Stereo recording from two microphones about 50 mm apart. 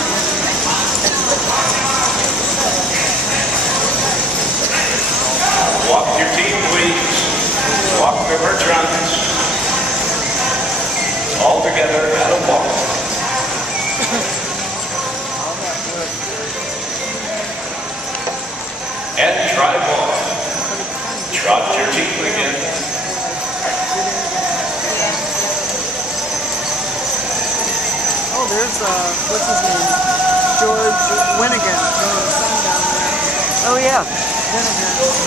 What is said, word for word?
Walk your team, please. Walk the Bertrands. All together at a walk. And try walk. Trot your team again. Oh, there's, uh, what's his name? George Winnigan. Oh, yeah. Winnigan.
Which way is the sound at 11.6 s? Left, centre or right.
Centre.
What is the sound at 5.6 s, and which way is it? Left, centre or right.
Music, centre.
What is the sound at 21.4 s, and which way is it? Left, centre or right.
Speech, centre.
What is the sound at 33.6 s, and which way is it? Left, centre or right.
Speech, centre.